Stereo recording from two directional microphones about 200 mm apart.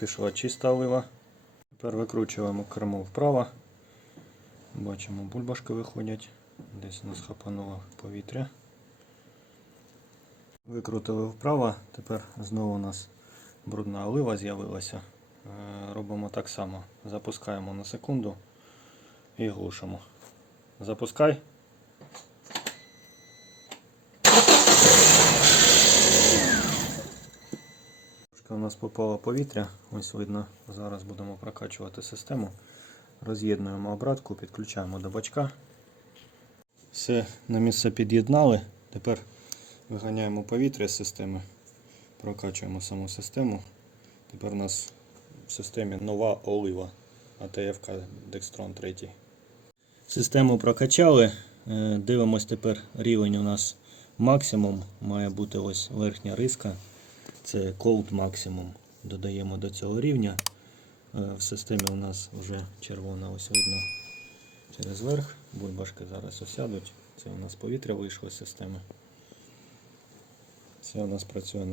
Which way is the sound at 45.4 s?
35° right (ahead or behind).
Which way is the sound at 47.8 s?
35° right (ahead or behind).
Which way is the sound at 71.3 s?
30° right (ahead or behind).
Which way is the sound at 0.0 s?
10° left (ahead or behind).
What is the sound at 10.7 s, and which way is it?
Speech, 15° left (ahead or behind).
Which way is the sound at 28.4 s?
15° left (ahead or behind).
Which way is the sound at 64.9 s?
25° right (ahead or behind).